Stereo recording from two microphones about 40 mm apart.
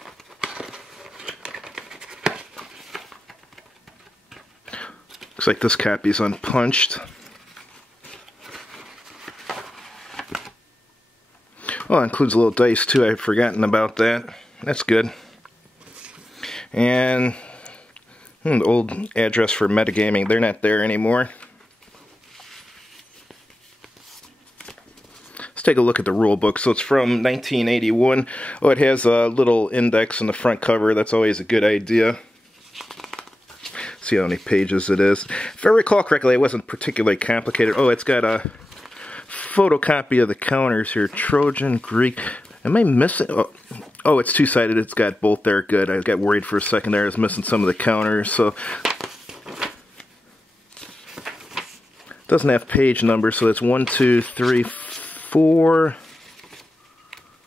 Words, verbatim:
Looks like this cap is unpunched. Oh, it includes a little dice too. I've forgotten about that. That's good. And hmm, the old address for Metagaming, they're not there anymore. Let's take a look at the rule book. So it's from nineteen eighty-one. Oh, it has a little index on the front cover. That's always a good idea. See how many pages it is. If I recall correctly, it wasn't particularly complicated. Oh, it's got a photocopy of the counters here. Trojan, Greek. Am I missing? Oh, oh it's two-sided. It's got both there. Good. I got worried for a second there. I was missing some of the counters. So it doesn't have page numbers. So that's one, two, three, four.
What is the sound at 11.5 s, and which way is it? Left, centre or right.
Speech, left.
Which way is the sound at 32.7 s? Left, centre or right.
Centre.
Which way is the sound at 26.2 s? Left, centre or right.
Left.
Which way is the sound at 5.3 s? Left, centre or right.
Left.